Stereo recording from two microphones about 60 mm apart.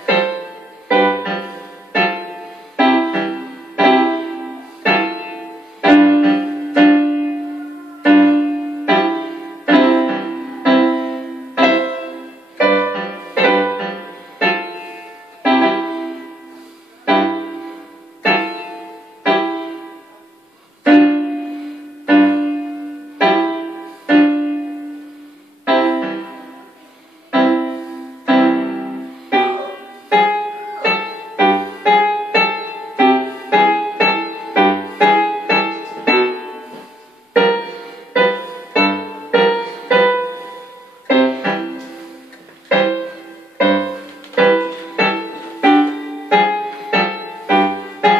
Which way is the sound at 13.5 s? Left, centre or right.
Right.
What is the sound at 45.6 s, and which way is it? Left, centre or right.
Music, centre.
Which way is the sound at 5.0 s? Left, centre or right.
Centre.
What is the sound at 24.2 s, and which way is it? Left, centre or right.
Music, right.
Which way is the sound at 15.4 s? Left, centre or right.
Centre.